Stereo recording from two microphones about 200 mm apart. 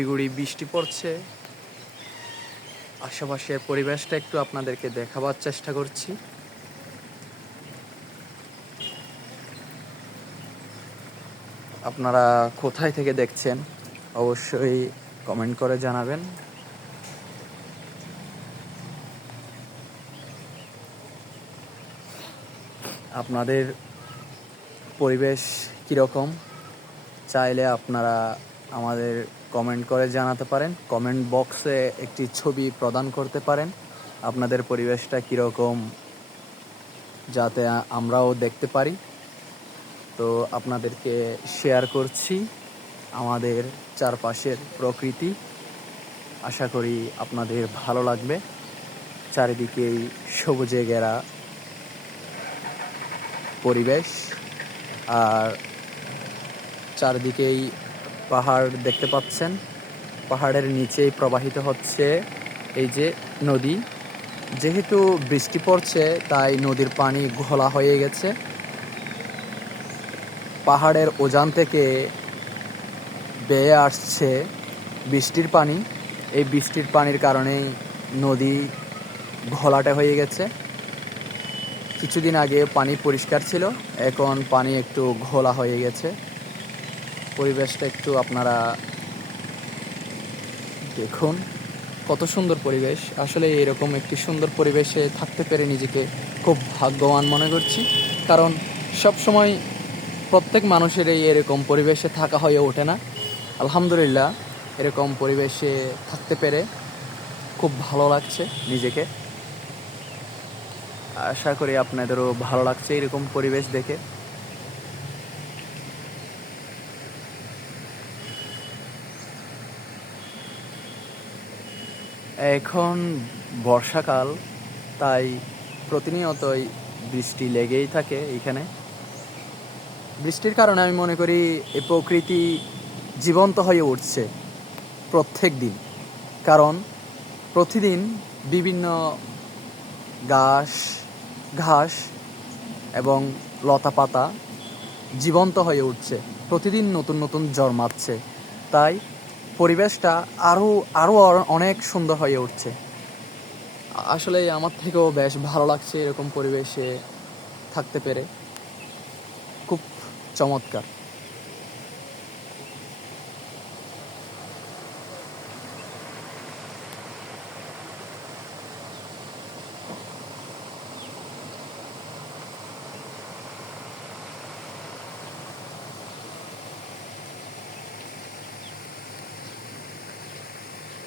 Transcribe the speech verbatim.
গুড়ি বৃষ্টি পড়ছে, আশেপাশের পরিবেশটা একটু আপনাদেরকে দেখাবার চেষ্টা করছি। আপনারা কোথায় থেকে দেখছেন অবশ্যই কমেন্ট করে জানাবেন। আপনাদের পরিবেশ কীরকম চাইলে আপনারা আমাদের কমেন্ট করে জানাতে পারেন, কমেন্ট বক্সে একটি ছবি প্রদান করতে পারেন আপনাদের পরিবেশটা কীরকম, যাতে আমরাও দেখতে পারি। তো আপনাদেরকে শেয়ার করছি আমাদের চারপাশের প্রকৃতি, আশা করি আপনাদের ভালো লাগবে। চারিদিকেই সবুজে ঘেরা পরিবেশ, আর চারদিকেই পাহাড় দেখতে পাচ্ছেন। পাহাড়ের নিচেই প্রবাহিত হচ্ছে এই যে নদী। যেহেতু বৃষ্টি পড়ছে তাই নদীর পানি ঘোলা হয়ে গেছে। পাহাড়ের উজান থেকে বেয়ে আসছে বৃষ্টির পানি। এই বৃষ্টির পানির কারণেই নদী ঘোলাটে হয়ে গেছে। কিছুদিন আগে পানি পরিষ্কার ছিল, এখন পানি একটু ঘোলা হয়ে গেছে। পরিবেশটা একটু আপনারা দেখুন, কত সুন্দর পরিবেশ। আসলে এরকম একটি সুন্দর পরিবেশে থাকতে পেরে নিজেকে খুব ভাগ্যবান মনে করছি, কারণ সব সময় প্রত্যেক মানুষেরই এরকম পরিবেশে থাকা হয়ে ওঠে না। আলহামদুলিল্লাহ এরকম পরিবেশে থাকতে পেরে খুব ভালো লাগছে নিজেকে। আশা করি আপনাদেরও ভালো লাগছে এরকম পরিবেশ দেখে। এখন বর্ষাকাল, তাই প্রতিনিয়তই বৃষ্টি লেগেই থাকে এখানে। বৃষ্টির কারণে আমি মনে করি এই প্রকৃতি জীবন্ত হয়ে উঠছে প্রত্যেক দিন, কারণ প্রতিদিন বিভিন্ন ঘাস ঘাস এবং লতা পাতা জীবন্ত হয়ে উঠছে, প্রতিদিন নতুন নতুন জন্মাচ্ছে। তাই পরিবেশটা আরও আরও অনেক সুন্দর হয়ে উঠছে। আসলে আমার থেকেও বেশ ভালো লাগছে এরকম পরিবেশে থাকতে পেরে, খুব চমৎকার।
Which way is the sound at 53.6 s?
20° left (ahead or behind).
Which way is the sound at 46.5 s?
10° left (ahead or behind).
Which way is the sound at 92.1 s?
25° left (ahead or behind).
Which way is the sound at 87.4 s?
20° left (ahead or behind).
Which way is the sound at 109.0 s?
10° left (ahead or behind).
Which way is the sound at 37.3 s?
20° left (ahead or behind).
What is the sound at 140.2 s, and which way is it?
Speech, 15° left (ahead or behind).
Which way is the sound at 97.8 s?
40° left (ahead or behind).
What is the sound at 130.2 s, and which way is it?
Speech, 20° left (ahead or behind).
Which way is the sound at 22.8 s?
10° left (ahead or behind).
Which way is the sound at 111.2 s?
10° left (ahead or behind).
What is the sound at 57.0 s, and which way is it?
Speech, 20° left (ahead or behind).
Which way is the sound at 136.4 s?
15° left (ahead or behind).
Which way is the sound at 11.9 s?
Centre (ahead or behind).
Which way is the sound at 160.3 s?
20° left (ahead or behind).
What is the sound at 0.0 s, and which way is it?
Speech, centre (ahead or behind).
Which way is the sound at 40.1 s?
15° left (ahead or behind).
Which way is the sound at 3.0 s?
Centre (ahead or behind).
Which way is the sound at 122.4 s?
10° left (ahead or behind).